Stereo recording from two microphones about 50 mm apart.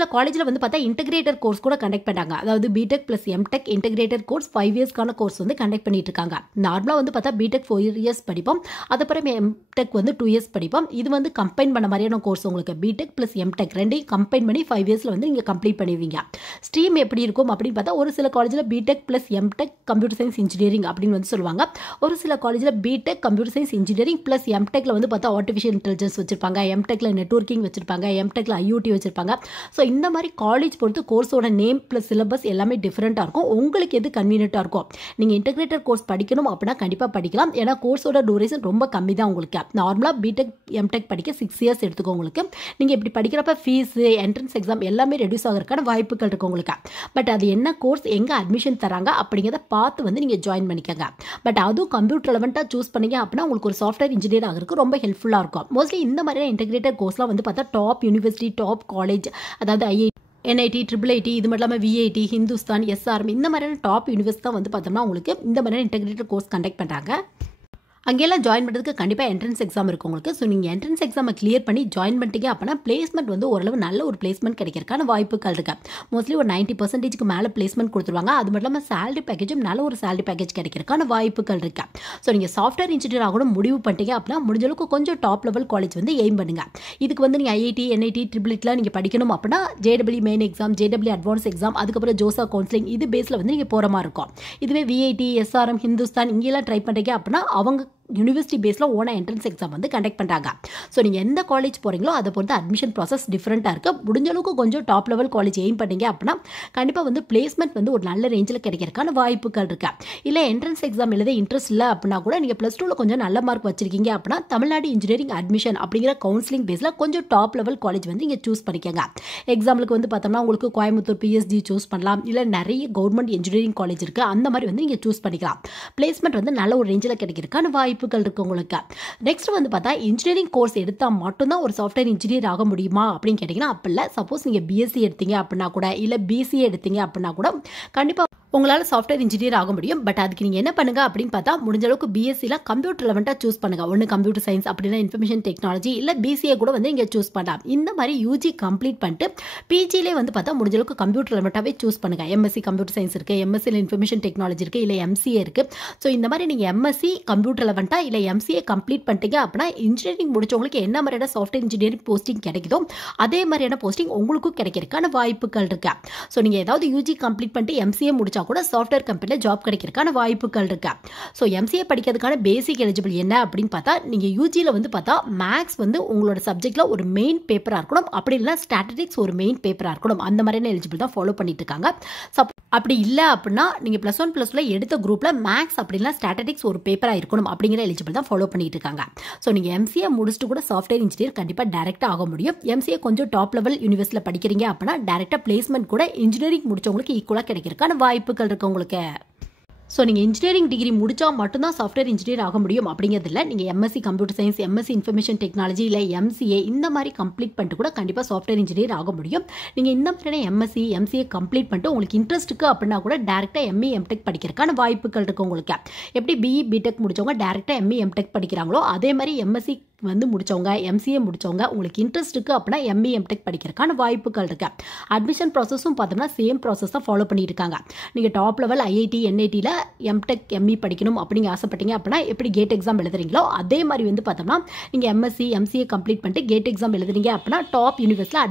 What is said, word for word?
காலேஜில் வந்து பார்த்தா இன்டெகிரேட்டர் கோர்ஸ் கூட கண்டக்ட் பண்ணாங்க. அதாவது BTech plus MTech integrator course five இயர்ஸ்க்கான course வந்து கண்டக்ட் பண்ணிட்டு இருக்காங்க. நார்மலாக வந்து பார்த்தா பிடெக் ஃபோர் இயர்ஸ் படிப்போம், அதுக்கப்புறம் எம்டெக் வந்து டூ இயர்ஸ் படிப்போம். இது வந்து கம்பைன் பண்ண மாதிரியான கோர்ஸ். உங்களுக்கு பிடெக் பிளஸ் எம்டெக் ரெண்டையும் கம்பைன் பண்ணி ஃபைவ் இயர்ஸில் வந்து நீங்கள் கம்ப்ளீட் பண்ணிடுவீங்க. ஸ்ட்ரீம் எப்படி இருக்கும் அப்படின்னு பார்த்தா ஒரு சில காலேஜில் BTech plus MTech computer science engineering அப்படின்னு வந்து சொல்லுவாங்க. ஒரு சில காலேஜில் BTech computer science engineering plus எம்டெக்ல வந்து பார்த்தா ஆர்டிஃபிஷியல் இன்டெலிஜென்ஸ் வச்சிருப்பாங்க, எம்டெக்ல நெட்வொர்க்கிங் வச்சிருப்பாங்க, எம்டெக்ல ஐஓடி வச்சிருப்பாங்க. ஸோ இந்த மாதிரி காலேஜ் பொறுத்து கோர்ஸோட நேம் ப்ளஸ் சிலபஸ் எல்லாமே டிஃப்ரெண்ட்டாக இருக்கும். உங்களுக்கு எது கன்வீனியன்ட்டாக இருக்கும். நீங்கள் இன்டெகிரேட்டர் கோர்ஸ் படிக்கணும் அப்படின்னா கண்டிப்பாக படிக்கலாம். ஏன்னா கோர்ஸோட டூரேஷன் ரொம்ப கம்மி தான். உங்களுக்கு நார்மலாக பிடெக் எம்டெக் படிக்க சிக்ஸ் இயர்ஸ் எடுத்துக்கோ. உங்களுக்கு நீங்கள் இப்படி படிக்கிறப்ப ஃபீஸு என்ட்ரன்ஸ் எக்ஸாம் எல்லாமே ரெடியூஸ் ஆகிறதுக்கான வாய்ப்புகள் இருக்குது உங்களுக்கு. பட் அது என்ன கோர்ஸ், எங்கே அட்மிஷன் தராங்க அப்படிங்கிறத பார்த்து வந்து நீங்கள் ஜாயின் பண்ணிக்கோங்க. பட் அதுவும் கம்ப்யூட்டர் ரெலவெண்ட்டாக சூஸ் பண்ணிங்க அப்படின்னா உங்களுக்கு ஒரு சாஃப்ட்வேர் இன்ஜினியர் ஆகிறதுக்கு ரொம்ப ஹெல்ப்ஃபுல்லாக இருக்கும். மோஸ்ட்லி இந்த மாதிரியான இன்டெகிரேட்டர் கோர்ஸ்லாம் வந்து பார்த்தா டாப் யூனிவர்சிட்டி, டாப் காலேஜ், அதாவது ஐஐடி, என்ஐடி, ட்ரிபிள் ஐடி, இது மட்டும் இல்லாமல் விஐடி, ஹிந்துஸ்தான், எஸ்ஆர்எம் இந்த மாதிரியான டாப் யூனிவர்சிட்டி தான் வந்து பார்த்தோம்னா உங்களுக்கு இந்த மாதிரியான இன்டெகிரேட்டட் கோர்ஸ் கண்டக்ட் பண்ணுறாங்க. அங்கெல்லாம் ஜாயின் பண்ணுறதுக்கு கண்டிப்பாக என்ட்ரன்ஸ் எக்ஸாம் இருக்கும் உங்களுக்கு. ஸோ நீங்கள் என்ட்ரன்ஸ் எக்ஸாமை கிளியர் பண்ணி ஜாயின் பண்ணிட்டீங்க அப்படின்னா பிளேஸ்மெண்ட் வந்து ஓரளவு நல்ல ஒரு பிளேஸ்மெண்ட் கிடைக்கிறதுக்கான வாய்ப்புகள் இருக்கு. மோஸ்ட்லி ஒரு நைன்ட்டி பர்சன்டேஜ்க்கு மேலே பிளேஸ்மெண்ட் கொடுத்துருவாங்க. அது மட்டும் இல்லாமல் சேலரி பேக்கேஜும் நல்ல ஒரு சேலரி பேக்கேஜ் கிடைக்கிறதுக்கான வாய்ப்புகள் இருக்கு. ஸோ நீங்கள் சாஃப்ட்வேர் இன்ஜினியர் ஆகணும் முடிவு பண்ணிட்டீங்க அப்படின்னா முடிஞ்ச அளவுக்கு கொஞ்சம் டாப் லெவல் காலேஜ் வந்து எய்ம் பண்ணுங்க. இதுக்கு வந்து நீங்கள் ஐஐடி, என்ஐடி, ட்ரிபிள் ஐடிலாம் நீங்கள் படிக்கணும் அப்படின்னா JW main exam, JW advance exam, அதுக்கப்புறம் ஜோசா கவுன்சிலிங் இது பேஸில் வந்து நீங்கள் போகிற மாதிரி இருக்கும். இதுவே விஐடி, எஸ்ஆர்எம், ஹிந்துஸ்தான் இங்கெல்லாம் ட்ரை பண்ணுறீங்க அப்படின்னா அவங்க யூனிவர்சிட்டி பேஸில் ஓன என்ட்ரன்ஸ் எக்ஸாம் வந்து கண்டக்ட் பண்ணுறாங்க. ஸோ நீங்கள் எந்த காலேஜ் போகிறீங்களோ அதை பொறுத்து அட்மிஷன் ப்ராசஸ் டிஃப்ரெண்ட்டாக இருக்குது. முடிஞ்ச அளவுக்கு கொஞ்சம் டாப் லெவல் காலேஜ் எய்ம் பண்ணிங்க அப்படின்னா கண்டிப்பாக வந்து பிளேஸ்மெண்ட் வந்து ஒரு நல்ல ரேஞ்சில் கிடைக்கிறதுக்கான வாய்ப்புகள் இருக்குது. இல்லை என்ட்ரன்ஸ் எக்ஸாம் எழுத இன்ட்ரெஸ்ட் இல்லை அப்படின்னா கூட நீங்கள் ப்ளஸ் டூவில் கொஞ்சம் நல்ல மார்க் வச்சிருக்கீங்க அப்படின்னா தமிழ்நாடு இன்ஜினியரிங் அட்மிஷன் அப்படிங்கிற கவுன்சிலிங் பேஸில் கொஞ்சம் டாப் லெவல் காலேஜ் வந்து நீங்கள் சூஸ் பண்ணிக்கோங்க. எக்ஸாம்பிளுக்கு வந்து பார்த்தோம்னா உங்களுக்கு கோயம்புத்தூர் பிஎஸ்டி சூஸ் பண்ணலாம். இல்லை நிறைய கவர்மெண்ட் இன்ஜினியரிங் காலேஜ் இருக்குது, அந்த மாதிரி வந்து நீங்கள் சூஸ் பண்ணிக்கலாம். பிளேஸ்மெண்ட் வந்து நல்ல ஒரு ரேஞ்சில் கிடைக்கிறதுக்கான வாய்ப்புகள் இருக்குது உங்களுக்கு. நெக்ஸ்ட் வந்து பார்த்தா இன்ஜினியரிங் கோர்ஸ் எடுத்தால் மட்டும்தான் ஒரு சாஃப்ட்வேர் இன்ஜினியர் ஆக முடியுமா அப்படின்னு கேட்டிங்கன்னா அப்படி இல்லை. சப்போஸ் நீங்கள் பிஎஸ்சி எடுத்தீங்க அப்படின்னா கூட இல்லை பிசிஏ எடுத்தீங்க அப்படின்னா கூட கண்டிப்பாக உங்களால் சாஃப்ட்வேர் இன்ஜினியர் ஆக முடியும். பட் அதுக்கு நீங்கள் என்ன பண்ணுங்க அப்படின்னு பார்த்தா முடிஞ்ச அளவுக்கு பிஎஸ்சியில் கம்ப்யூட்டர் ரெலவெண்ட்டாக சூஸ் பண்ணுங்க. ஒன்று கம்ப்யூட்டர் சயின்ஸ் அப்படின்னா இன்ஃபர்மேஷன் டெக்னாலஜி, இல்லை பிசிஏ கூட வந்து இங்கே சூஸ் பண்ணலாம். இந்த மாதிரி யூஜி கம்ப்ளீட் பண்ணிட்டு பிஜிலே வந்து பார்த்தா முடிஞ்ச அளவுக்கு கம்ப்யூட்டர் ரெலவெண்ட்டாகவே சூஸ் பண்ணுங்க. எம்எஸ்சி கம்ப்யூட்டர் சயின்ஸ் இருக்குது, எம்எஸ்சியில் இன்ஃபர்மேஷன் டெக்னாலஜி இருக்குது, இல்லை எம்சிஏ இருக்குது. ஸோ இந்த மாதிரி நீங்கள் எம்எஸ்சி கம்ப்யூட்டர் ரெலவெண்ட்டாக இல்லை எம்சிஏ கம்ப்ளீட் பண்ணிட்டீங்க அப்படின்னா இன்ஜினியரிங் முடிச்சவங்களுக்கு என்ன மாதிரியான சாஃப்ட்வேர் இன்ஜினியரிங் போஸ்டிங் கிடைக்குதோ அதே மாதிரியான போஸ்டிங் உங்களுக்கும் கிடைக்கிறதுக்கான வாய்ப்புகள் இருக்கு. ஸோ நீங்கள் ஏதாவது யூஜி கம்ப்ளீட் பண்ணிட்டு எம்சிஏ முடிச்சா கூட சாஃப்ட்வேர் கம்பெனியில் ஜாப் கிடைக்கிறதுக்கான வாய்ப்புகள் இருக்கு. ஸோ எம்சிஏ படிக்கிறதுக்கான பேசிக் எலிஜிபிள் என்ன அப்படின்னு பார்த்தா நீங்கள் யூஜியில் வந்து பார்த்தா மேக்ஸ் வந்து உங்களோட சப்ஜெக்டில் ஒரு மெயின் பேப்பராக இருக்கணும், அப்படி இல்லைனா ஸ்டாட்டிஸ்டிக்ஸ் ஒரு மெயின் பேப்பராக இருக்கணும். அந்த மாதிரியான எலிஜிபிள் தான் ஃபாலோ பண்ணிட்டு இருக்காங்க. அப்படி இல்லை அப்படின்னா நீங்கள் ப்ளஸ் ஒன் ப்ளஸ் டூவில் எடுத்த குரூப்பில் மேக்ஸ் அப்படின்னா ஸ்டாட்டிஸ்டிக்ஸ் ஒரு பேப்பராக இருக்கணும் அப்படிங்கிற எலிஜிபிள் தான் ஃபாலோ பண்ணிட்டு இருக்காங்க. ஸோ நீங்கள் எம்சிஏ முடிச்சுட்டு கூட சாஃப்ட்வேர் இன்ஜினியர் கண்டிப்பாக டேரெக்டாக ஆக முடியும். எம்சிஏ கொஞ்சம் டாப் லெவல் யூனிவர்சிட்டியில் படிக்கிறீங்க அப்படின்னா டேரெக்டாக பிளேஸ்மெண்ட் கூட இன்ஜினியரிங் முடிச்சவங்களுக்கு ஈக்குவலாக கிடைக்கிறதுக்கான வாய்ப்புகள் இருக்குது உங்களுக்கு. ஸோ நீங்கள் இன்ஜினியரிங் டிகிரி முடிச்சா மட்டும்தான் சாஃப்ட்வேர் இன்ஜினியர் ஆக முடியும் அப்படிங்கிறதுல நீங்கள் MSc computer science, MSc information technology, இல்லை எம்சிஏ இந்த மாதிரி கம்ப்ளீட் பண்ணிட்டு கூட கண்டிப்பாக சாஃப்ட்வேர் இன்ஜினியர் ஆக முடியும். நீங்கள் இந்த மாதிரியான எம்எஸ்சி எம்சிஏ கம்ப்ளீட் பண்ணிட்டு உங்களுக்கு இன்ட்ரெஸ்ட் இருக்குது அப்படின்னா கூட டேரெக்டாக எம்இ எம்டெக் படிக்கிறதுக்கான வாய்ப்புகள் இருக்குது உங்களுக்கு. எப்படி பிஇ பிடெக் முடிச்சவங்க டேரெக்டாக எம்இ எம்டெக் படிக்கிறாங்களோ அதே மாதிரி எம்எஸ்சி வந்து முடிச்சவங்க, எம்சிஏ முடிச்சவங்க உங்களுக்கு இன்ட்ரெஸ்ட் இருக்குது அப்படின்னா எம்இ எம்டெக் படிக்கிறதுக்கான வாய்ப்புகள் இருக்கு. அட்மிஷன் ப்ராசஸும் பார்த்தோம்னா சேம் ப்ராசஸ் தான் ஃபாலோ பண்ணிட்டு இருக்காங்க. நீங்கள் top level IIT, என்ஐடியில் MTech ME படிக்கணும் அப்படிங்க ஆசைப்பட்டீங்க அப்படின்னா எப்படி கேட் எக்ஸாம் எழுதுறீங்களோ அதே மாதிரி வந்து பார்த்தோம்னா நீங்கள் எம்எஸ்சி எம்சிஏ கம்ப்ளீட் பண்ணிட்டு கேட் எக்ஸாம் எழுதுறீங்க அப்படின்னா டாப் யூனிவர்சிட்டியில்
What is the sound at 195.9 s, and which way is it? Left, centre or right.
Speech, right.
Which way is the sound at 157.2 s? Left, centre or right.
Centre.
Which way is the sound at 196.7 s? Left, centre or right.
Right.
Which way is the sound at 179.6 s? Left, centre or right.
Centre.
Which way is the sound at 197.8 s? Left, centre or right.
Right.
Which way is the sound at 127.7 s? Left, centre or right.
Centre.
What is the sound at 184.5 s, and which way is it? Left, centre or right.
Speech, centre.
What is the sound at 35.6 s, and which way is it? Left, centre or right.
Speech, right.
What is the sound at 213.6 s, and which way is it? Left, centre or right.
Speech, right.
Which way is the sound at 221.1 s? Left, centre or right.
Right.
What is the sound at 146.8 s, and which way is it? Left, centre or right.
Speech, centre.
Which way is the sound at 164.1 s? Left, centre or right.
Left.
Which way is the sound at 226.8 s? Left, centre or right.
Centre.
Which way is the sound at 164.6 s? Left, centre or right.
Centre.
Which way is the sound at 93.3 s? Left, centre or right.
Centre.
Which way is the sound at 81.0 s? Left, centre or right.
Centre.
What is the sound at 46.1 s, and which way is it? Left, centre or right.
Speech, right.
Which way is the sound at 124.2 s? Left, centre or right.
Centre.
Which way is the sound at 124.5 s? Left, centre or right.
Centre.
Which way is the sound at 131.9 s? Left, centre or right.
Centre.